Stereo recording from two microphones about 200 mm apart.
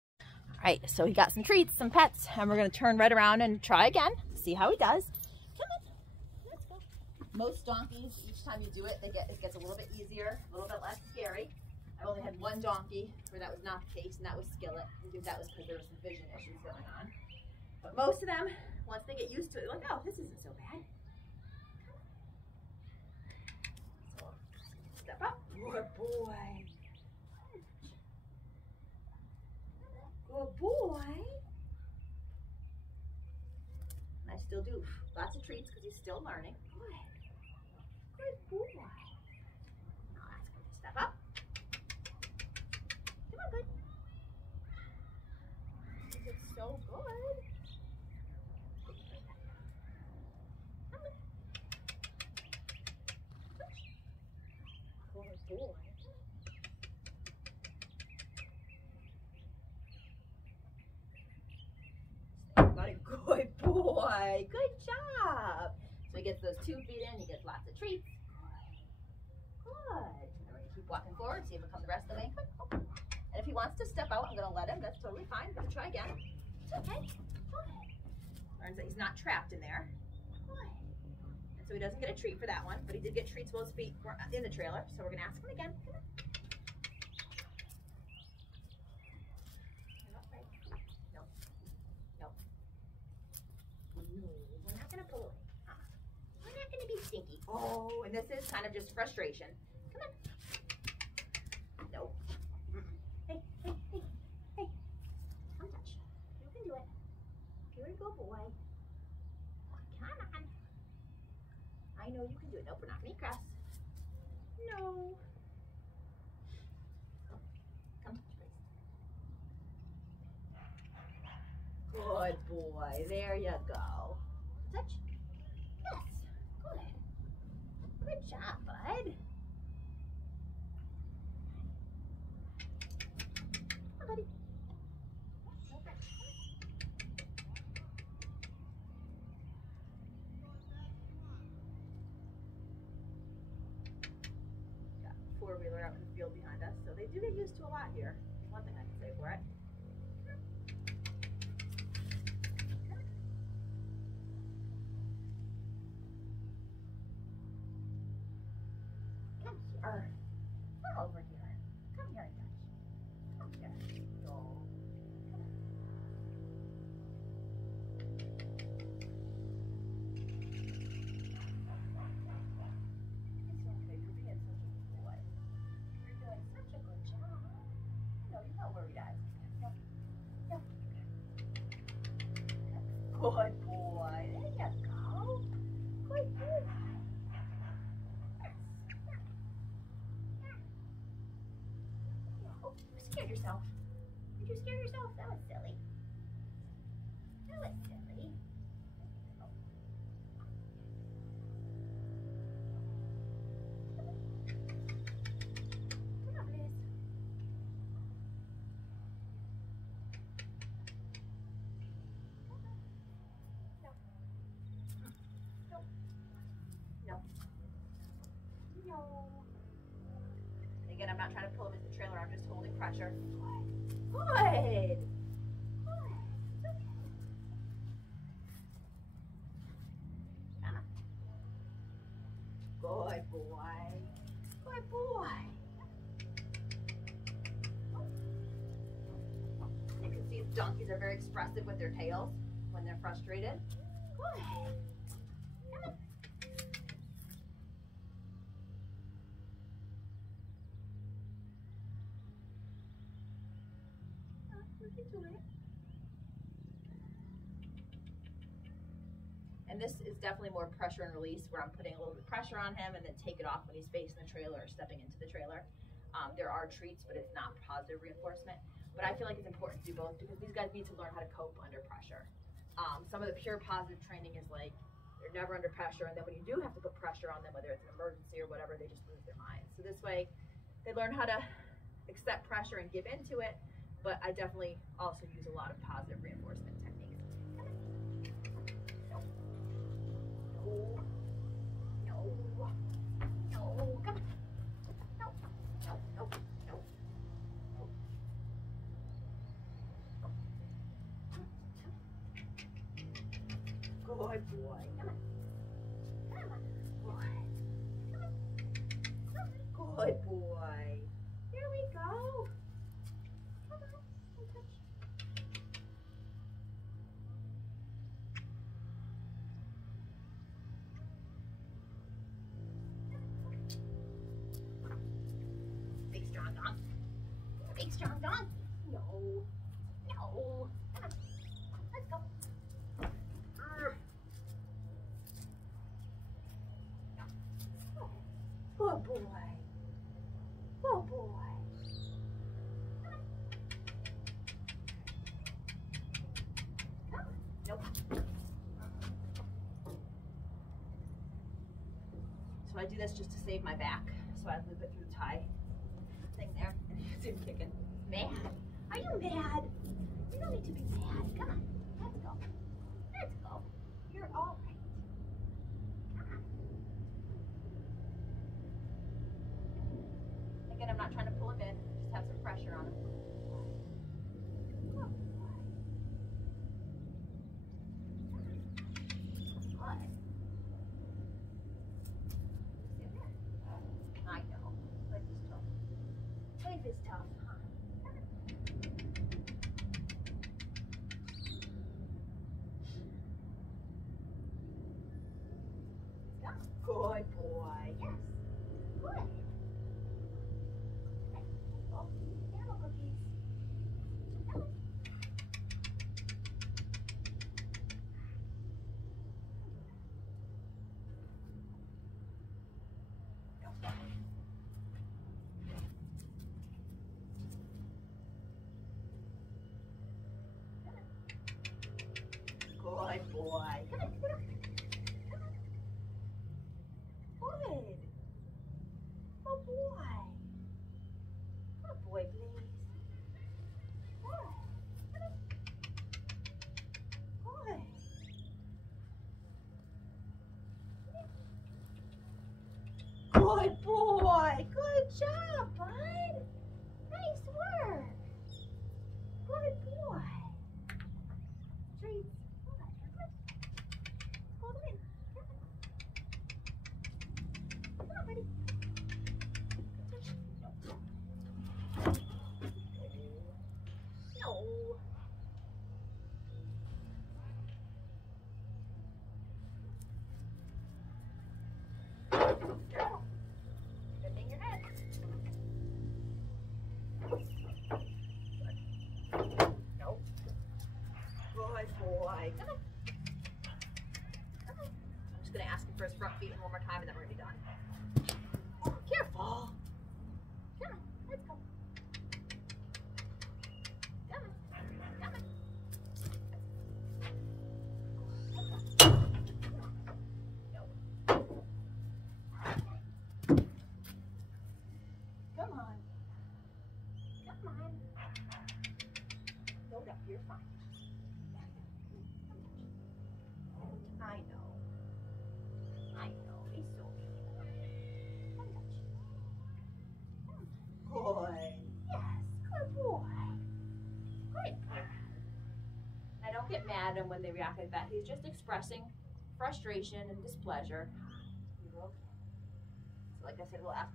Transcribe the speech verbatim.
All right, so he got some treats, some pets, and we're gonna turn right around and try again, see how he does. Come on, let's go. Most donkeys, each time you do it, they get it gets a little bit easier, a little bit less scary. I've only had one donkey where that was not the case, and that was Skillet. I think that was because there were some vision issues going on. But most of them, once they get used to it, they're like, oh, this isn't so bad. So, step up. Good boy. Good boy. And I still do lots of treats because he's still learning. Good. Good boy. Now ask him to step up. Come on, good. It's so good. Good boy. Good boy. Good job. So he gets those two feet in. He gets lots of treats. Good. And we're going to keep walking forward. See if it comes the rest of the way. And if he wants to step out, I'm going to let him. That's totally fine. We're going to try again. It's okay. Okay. Learns that he's not trapped in there. Good. And so he doesn't get a treat for that one, but he did get treats while his feet were in the trailer. So we're going to ask him again. Come on. We're not going to pull away. Uh, we're not going to be stinky. Oh, and this is kind of just frustration. Come on. No. Hey, hey, hey, hey. Come touch. You can do it. Here we go, boy. Come on. I know you can do it. Nope, we're not going to eat grass. No. Come touch, please. Good boy. There you go. Touch. Yes. Good. Good job, bud. Come on, buddy. Got a four-wheeler out in the field behind us, so they do get used to a lot here. One thing I can say for it. Or, come over here. Come here and touch. Come here. Oh. It's okay for being such a good boy. You're doing such a good job. No, you're not worried, Dad. No. No. Good boy. There you go. Good boy. Scared yourself. Did you scare yourself? That was silly. That was silly. Oh. Come on, please. No. No. No. No. Again, I'm not trying to pull him into the trailer. I'm just holding pressure. Good. Good. Good. Come on. Good boy. Good boy. You can see donkeys are very expressive with their tails when they're frustrated. Good. Come on. And this is definitely more pressure and release, where I'm putting a little bit of pressure on him and then take it off when he's facing the trailer or stepping into the trailer. Um, there are treats, but it's not positive reinforcement. But I feel like it's important to do both because these guys need to learn how to cope under pressure. Um, some of the pure positive training is like they're never under pressure, and then when you do have to put pressure on them, whether it's an emergency or whatever, they just lose their minds. So this way, they learn how to accept pressure and give into it, but I definitely also use a lot of positive reinforcement techniques. No, no, no, no, come on. No, no, no, no, no. Good boy, come on. Come on, boy. Come on. Good boy. There we go. Come on, don't touch. Big strong dog. Big strong dog. No. No. Come on. Let's go. Uh. No. Good boy. Good boy. Nope. So I do this just to save my back. So I loop it through the tie thing there, and you see him kicking. Mad? Are you mad? You don't need to be mad. Come on, let's go. Let's go. You're all right. Come on. Again, I'm not trying to pull him in. Just have some pressure on him. Oh. I know. Life is tough. Life is tough, huh? Good boy. Yes. Good. Oh, animal cookies. Oh. Good boy. Come on, come on. Come on. Good. Good boy. Good boy, please. Good. Come on. Good. Good boy. Good job, bud. Nice work. Good boy. Treats. Hold him in. Come on, buddy. No. Careful. Good thing your head. Nope. Good boy. Come on. I'm just going to ask him for his front feet one more time and then we're going to be done. Careful. Come on, let's go. Come on, come on. No. Come on. Come on. No, no, you're fine. I know. I know. He's so mean. Don't touch. Good. Yes. Good boy. Good boy. I don't get mad at him when they react like that. He's just expressing frustration and displeasure. You're okay. So like I said, we'll ask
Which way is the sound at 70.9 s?
5° left (ahead or behind).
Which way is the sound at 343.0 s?
10° left (ahead or behind).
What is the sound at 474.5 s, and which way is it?
Music, centre (ahead or behind).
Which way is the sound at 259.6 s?
5° left (ahead or behind).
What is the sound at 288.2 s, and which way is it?
Music, 5° left (ahead or behind).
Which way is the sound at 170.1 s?
50° right (ahead or behind).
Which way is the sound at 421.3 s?
5° left (ahead or behind).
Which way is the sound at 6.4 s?
30° right (ahead or behind).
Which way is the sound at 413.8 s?
5° left (ahead or behind).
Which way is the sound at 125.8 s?
5° left (ahead or behind).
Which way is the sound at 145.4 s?
5° left (ahead or behind).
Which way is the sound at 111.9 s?
5° left (ahead or behind).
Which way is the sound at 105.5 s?
5° left (ahead or behind).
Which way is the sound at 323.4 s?
5° left (ahead or behind).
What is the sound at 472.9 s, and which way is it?
Music, centre (ahead or behind).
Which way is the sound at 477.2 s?
5° right (ahead or behind).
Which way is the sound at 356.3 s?
5° left (ahead or behind).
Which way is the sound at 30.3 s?
5° left (ahead or behind).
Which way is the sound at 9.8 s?
15° right (ahead or behind).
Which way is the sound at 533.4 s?
Centre (ahead or behind).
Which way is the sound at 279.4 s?
5° left (ahead or behind).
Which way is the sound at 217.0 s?
5° left (ahead or behind).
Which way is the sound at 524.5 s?
5° left (ahead or behind).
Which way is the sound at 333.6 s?
5° left (ahead or behind).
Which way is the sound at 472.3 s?
5° right (ahead or behind).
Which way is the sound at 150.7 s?
5° left (ahead or behind).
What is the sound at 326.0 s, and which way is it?
Music, 5° left (ahead or behind).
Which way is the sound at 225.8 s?
Centre (ahead or behind).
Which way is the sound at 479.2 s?
5° right (ahead or behind).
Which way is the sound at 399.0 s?
5° left (ahead or behind).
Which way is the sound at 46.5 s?
5° left (ahead or behind).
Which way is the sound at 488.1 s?
Centre (ahead or behind).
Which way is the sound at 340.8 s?
10° left (ahead or behind).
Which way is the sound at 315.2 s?
5° left (ahead or behind).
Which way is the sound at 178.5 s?
5° left (ahead or behind).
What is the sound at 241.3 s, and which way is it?
Speech, centre (ahead or behind).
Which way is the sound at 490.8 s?
Centre (ahead or behind).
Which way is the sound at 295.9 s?
5° left (ahead or behind).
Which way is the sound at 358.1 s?
5° left (ahead or behind).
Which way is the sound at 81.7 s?
5° left (ahead or behind).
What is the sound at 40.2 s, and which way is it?
Rodents, 5° left (ahead or behind).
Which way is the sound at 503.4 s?
Centre (ahead or behind).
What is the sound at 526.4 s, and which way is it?
A woman's voice, centre (ahead or behind).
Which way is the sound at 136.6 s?
5° left (ahead or behind).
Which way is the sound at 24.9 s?
5° left (ahead or behind).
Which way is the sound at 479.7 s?
5° right (ahead or behind).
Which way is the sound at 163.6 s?
Centre (ahead or behind).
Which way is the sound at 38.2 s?
10° left (ahead or behind).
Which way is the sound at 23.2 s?
10° left (ahead or behind).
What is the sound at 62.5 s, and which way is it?
Thunk, 5° left (ahead or behind).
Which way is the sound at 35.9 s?
10° left (ahead or behind).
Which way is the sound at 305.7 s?
5° left (ahead or behind).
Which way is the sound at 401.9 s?
Centre (ahead or behind).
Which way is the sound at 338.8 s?
10° left (ahead or behind).